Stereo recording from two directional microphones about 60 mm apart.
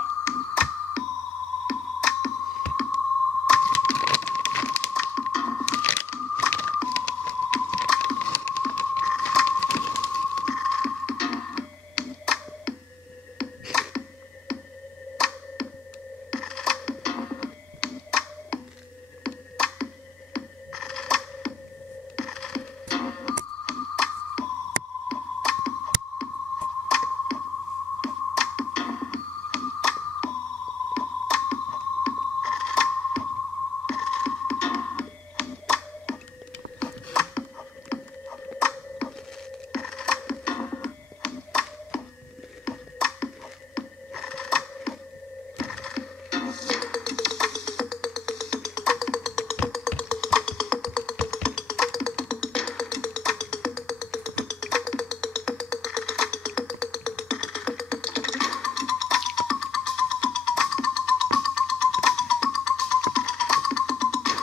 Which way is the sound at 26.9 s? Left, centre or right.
Centre.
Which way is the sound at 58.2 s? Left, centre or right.
Centre.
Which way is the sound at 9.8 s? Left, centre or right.
Left.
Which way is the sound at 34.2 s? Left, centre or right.
Centre.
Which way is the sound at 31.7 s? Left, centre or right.
Centre.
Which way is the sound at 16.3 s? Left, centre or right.
Centre.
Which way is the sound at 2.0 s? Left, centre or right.
Centre.